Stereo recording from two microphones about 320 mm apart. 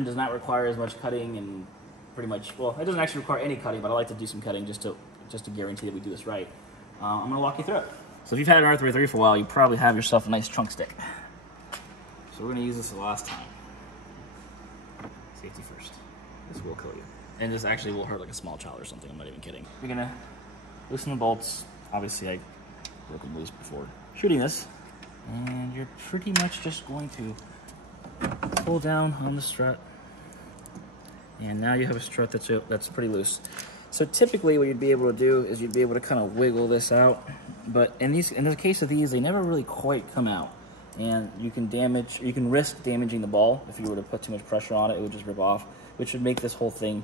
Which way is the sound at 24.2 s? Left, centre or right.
Left.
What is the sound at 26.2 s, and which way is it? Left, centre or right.
Speech, left.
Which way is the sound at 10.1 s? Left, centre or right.
Left.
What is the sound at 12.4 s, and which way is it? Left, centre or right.
Speech, left.